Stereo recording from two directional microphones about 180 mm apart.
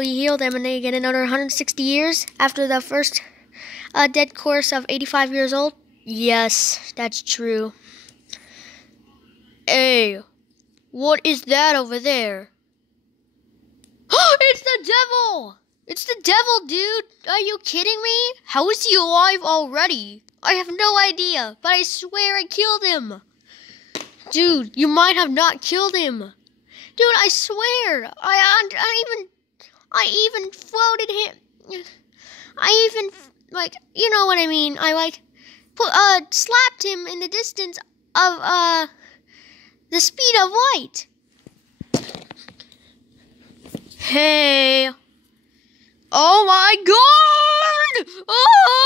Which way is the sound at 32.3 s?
10° left (ahead or behind).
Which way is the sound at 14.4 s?
30° left (ahead or behind).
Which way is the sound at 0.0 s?
Centre (ahead or behind).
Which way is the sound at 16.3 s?
10° left (ahead or behind).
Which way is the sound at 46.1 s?
Centre (ahead or behind).